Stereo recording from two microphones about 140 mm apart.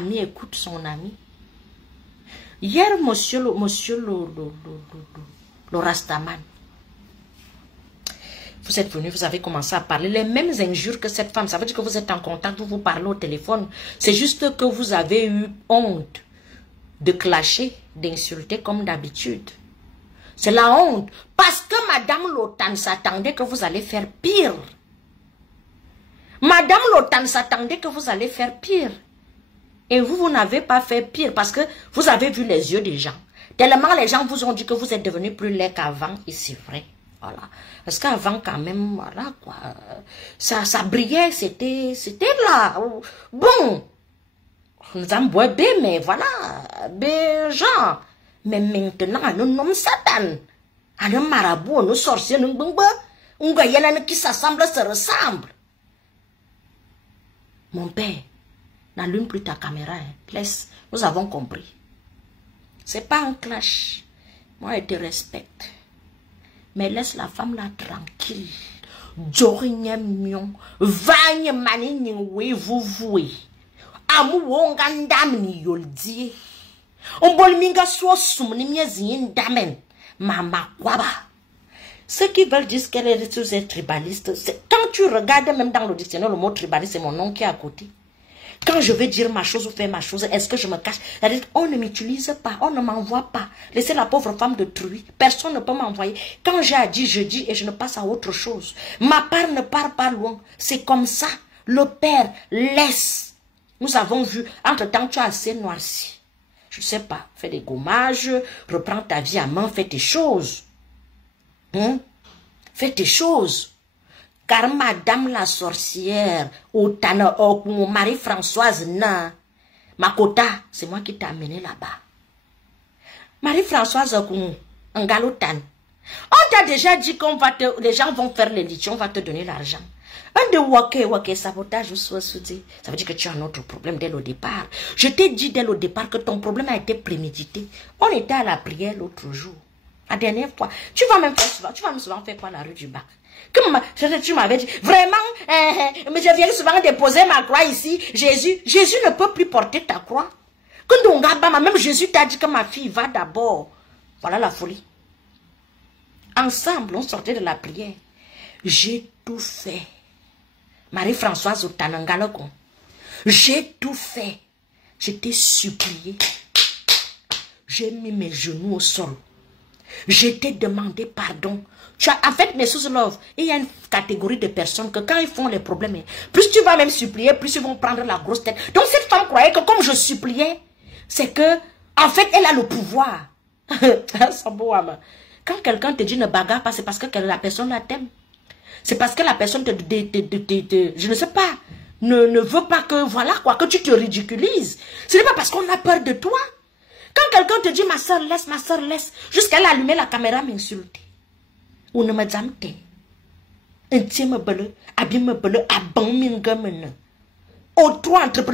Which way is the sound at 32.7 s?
15° right (ahead or behind).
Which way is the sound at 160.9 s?
15° right (ahead or behind).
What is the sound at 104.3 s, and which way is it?
Speech, 15° right (ahead or behind).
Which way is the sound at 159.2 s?
20° right (ahead or behind).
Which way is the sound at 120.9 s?
10° right (ahead or behind).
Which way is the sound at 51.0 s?
10° right (ahead or behind).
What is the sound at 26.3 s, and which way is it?
A woman's voice, 15° right (ahead or behind).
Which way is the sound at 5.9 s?
15° right (ahead or behind).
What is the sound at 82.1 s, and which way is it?
A woman's voice, 15° right (ahead or behind).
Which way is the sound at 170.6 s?
15° right (ahead or behind).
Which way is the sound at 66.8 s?
15° right (ahead or behind).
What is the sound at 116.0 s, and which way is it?
Speech, 10° right (ahead or behind).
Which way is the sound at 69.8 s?
15° right (ahead or behind).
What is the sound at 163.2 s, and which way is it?
A woman's voice, 20° right (ahead or behind).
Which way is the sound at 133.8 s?
10° right (ahead or behind).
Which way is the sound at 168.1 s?
15° right (ahead or behind).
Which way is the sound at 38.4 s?
10° right (ahead or behind).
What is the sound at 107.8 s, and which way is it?
Speech, 15° right (ahead or behind).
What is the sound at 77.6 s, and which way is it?
A woman's voice, 15° right (ahead or behind).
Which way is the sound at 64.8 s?
15° right (ahead or behind).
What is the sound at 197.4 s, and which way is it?
Speech, 15° right (ahead or behind).